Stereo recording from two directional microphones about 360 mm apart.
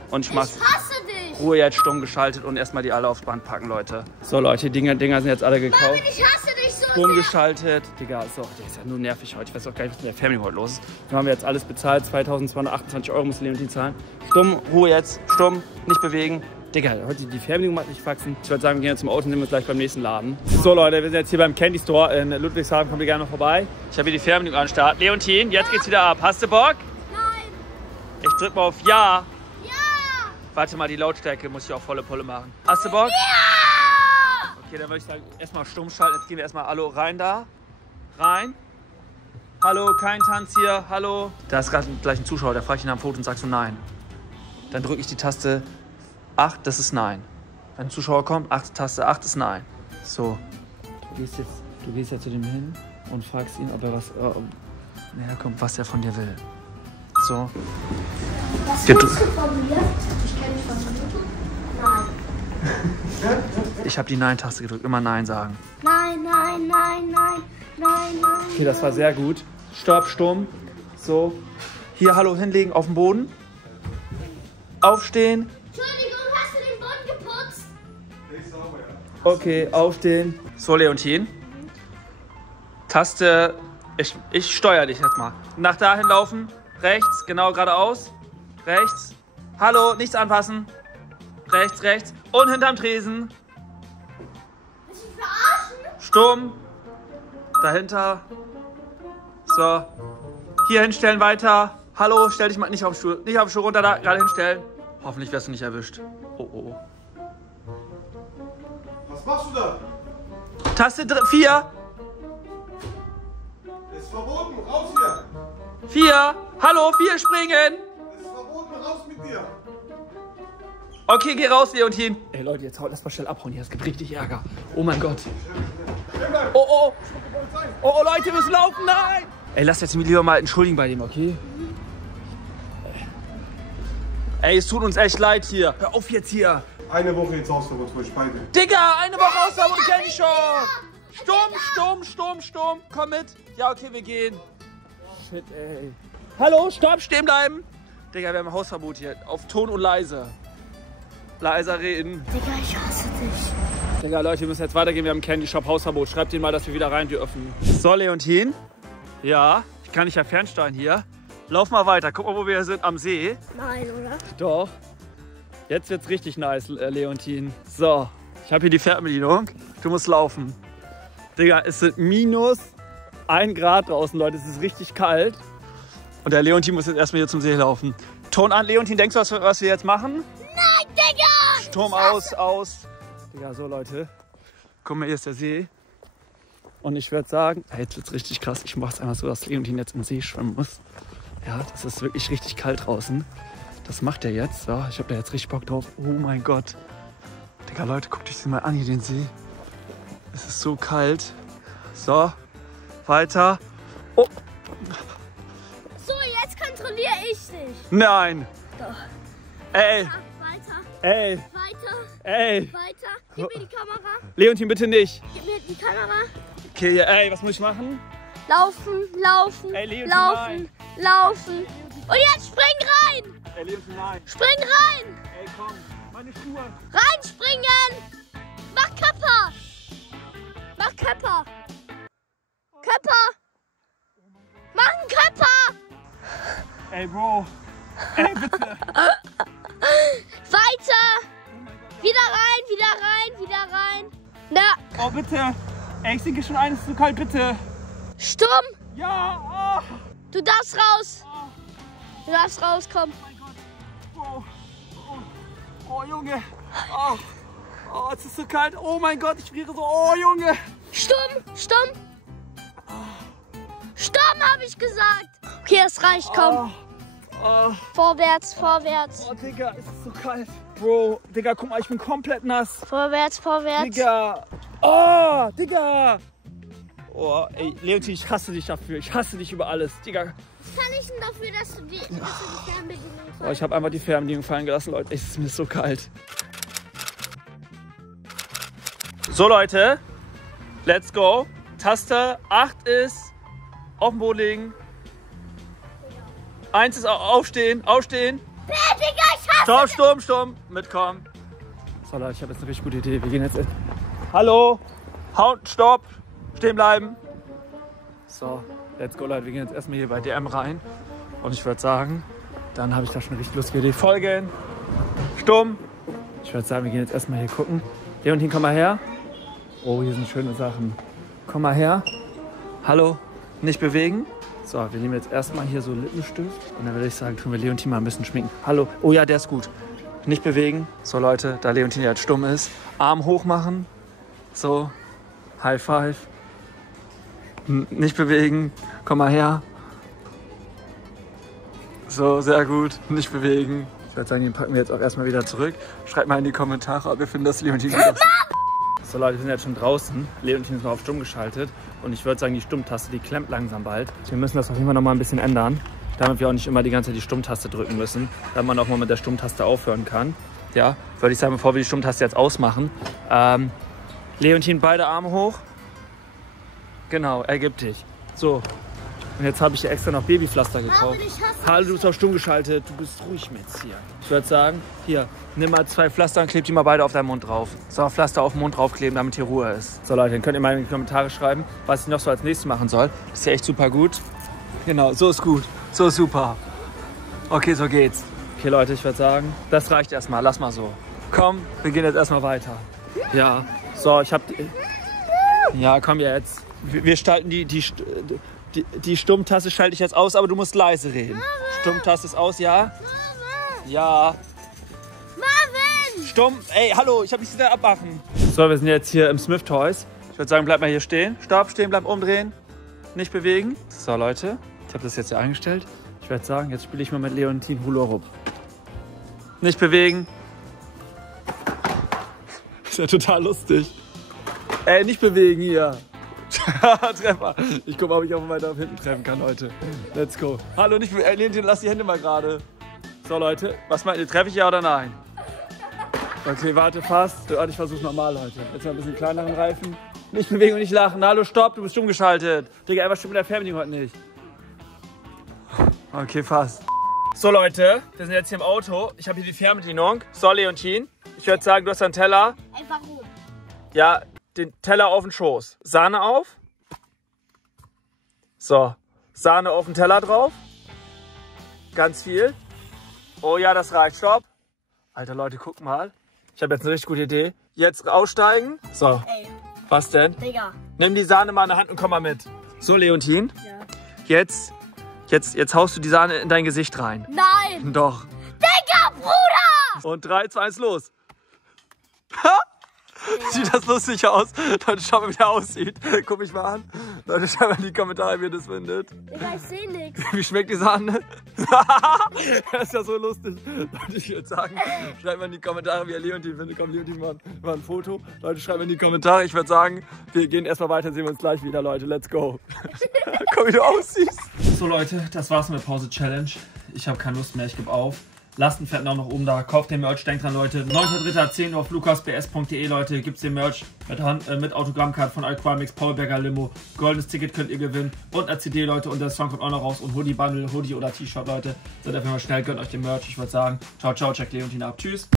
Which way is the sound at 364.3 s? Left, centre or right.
Right.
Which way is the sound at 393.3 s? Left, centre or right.
Right.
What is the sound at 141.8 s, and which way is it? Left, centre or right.
Speech, centre.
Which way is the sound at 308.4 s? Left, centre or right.
Centre.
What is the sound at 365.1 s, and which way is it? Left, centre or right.
Speech, centre.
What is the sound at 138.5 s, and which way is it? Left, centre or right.
Speech, centre.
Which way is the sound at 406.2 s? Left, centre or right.
Right.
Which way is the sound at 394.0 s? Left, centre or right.
Centre.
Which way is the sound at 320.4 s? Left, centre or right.
Centre.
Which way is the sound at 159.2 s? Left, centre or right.
Right.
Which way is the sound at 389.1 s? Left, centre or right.
Left.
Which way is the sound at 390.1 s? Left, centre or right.
Centre.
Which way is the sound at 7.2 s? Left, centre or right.
Right.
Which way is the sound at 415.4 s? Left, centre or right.
Right.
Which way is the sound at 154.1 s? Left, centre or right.
Centre.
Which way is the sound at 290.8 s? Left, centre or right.
Centre.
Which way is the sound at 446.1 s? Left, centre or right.
Centre.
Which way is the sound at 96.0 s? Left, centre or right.
Centre.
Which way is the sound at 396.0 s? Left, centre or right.
Centre.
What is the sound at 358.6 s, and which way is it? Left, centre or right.
Speech, centre.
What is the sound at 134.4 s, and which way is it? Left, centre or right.
Speech, centre.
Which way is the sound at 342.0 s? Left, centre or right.
Centre.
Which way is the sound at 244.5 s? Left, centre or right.
Centre.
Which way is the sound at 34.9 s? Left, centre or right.
Centre.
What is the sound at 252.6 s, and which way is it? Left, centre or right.
Speech, right.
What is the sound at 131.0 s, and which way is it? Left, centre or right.
Speech, centre.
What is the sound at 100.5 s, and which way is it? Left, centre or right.
Speech, centre.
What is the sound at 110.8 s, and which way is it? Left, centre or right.
Speech, centre.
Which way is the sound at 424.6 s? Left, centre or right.
Centre.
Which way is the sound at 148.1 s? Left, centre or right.
Centre.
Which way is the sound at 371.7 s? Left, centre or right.
Right.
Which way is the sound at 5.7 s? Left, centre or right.
Left.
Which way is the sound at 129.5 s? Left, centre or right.
Right.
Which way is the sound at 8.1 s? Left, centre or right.
Centre.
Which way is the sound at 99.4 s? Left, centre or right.
Centre.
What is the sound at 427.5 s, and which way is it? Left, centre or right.
Speech, right.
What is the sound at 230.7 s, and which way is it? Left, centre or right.
Speech, centre.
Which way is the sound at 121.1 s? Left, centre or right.
Centre.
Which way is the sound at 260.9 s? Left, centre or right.
Right.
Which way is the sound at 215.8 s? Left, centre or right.
Left.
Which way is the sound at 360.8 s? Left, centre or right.
Right.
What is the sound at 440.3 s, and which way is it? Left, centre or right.
Speech, centre.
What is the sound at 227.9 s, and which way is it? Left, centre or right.
Music for children, centre.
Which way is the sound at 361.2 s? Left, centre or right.
Centre.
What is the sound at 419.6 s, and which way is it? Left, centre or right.
Speech, centre.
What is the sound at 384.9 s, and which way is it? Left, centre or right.
Speech, centre.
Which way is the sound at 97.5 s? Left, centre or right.
Centre.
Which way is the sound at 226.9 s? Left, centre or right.
Centre.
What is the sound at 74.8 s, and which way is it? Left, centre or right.
Speech, centre.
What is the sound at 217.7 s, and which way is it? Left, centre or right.
Speech, centre.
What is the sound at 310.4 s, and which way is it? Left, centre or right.
Speech, centre.